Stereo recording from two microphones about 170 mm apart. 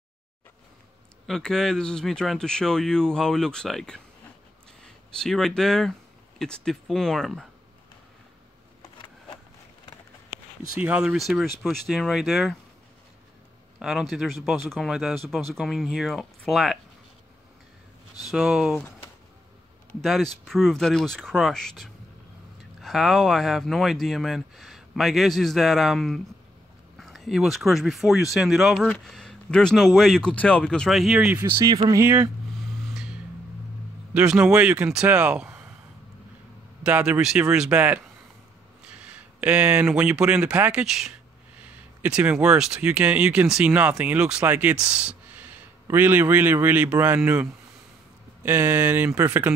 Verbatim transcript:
Okay, this is me trying to show you how it looks like. See right there? It's deformed. You see how the receiver is pushed in right there? I don't think they're supposed to come like that. They're supposed to come in here flat. So that is proof that it was crushed. How? I have no idea, man. My guess is that um, it was crushed before you send it over. There's no way you could tell, because right here, if you see it from here, there's no way you can tell that the receiver is bad. And when you put it in the package, it's even worse. You can you can see nothing. It looks like it's really, really, really brand new and in perfect condition.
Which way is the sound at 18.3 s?
Centre (ahead or behind).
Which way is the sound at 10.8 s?
10° right (ahead or behind).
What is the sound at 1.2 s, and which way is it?
Speech, 5° left (ahead or behind).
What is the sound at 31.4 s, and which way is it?
Speech, 20° right (ahead or behind).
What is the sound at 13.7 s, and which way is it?
Speech, centre (ahead or behind).